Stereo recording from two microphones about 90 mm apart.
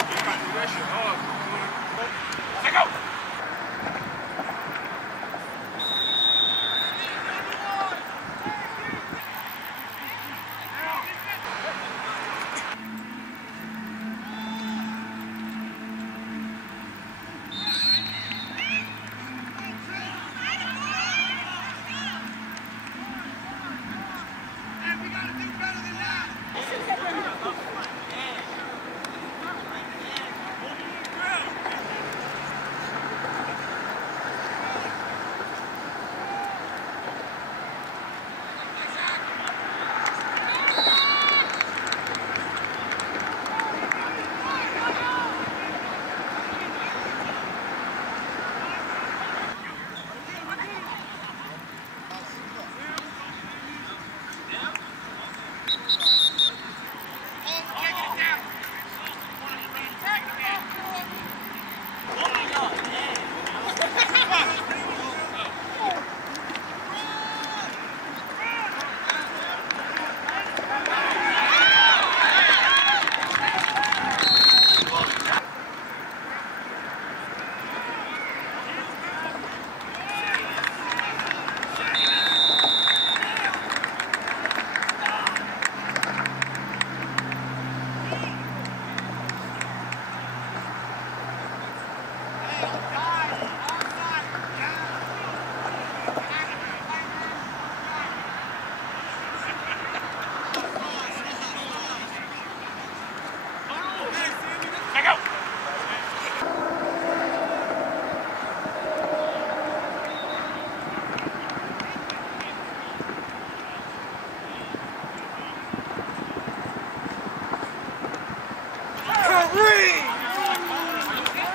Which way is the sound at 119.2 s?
25° right (ahead or behind).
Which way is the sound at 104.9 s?
Centre (ahead or behind).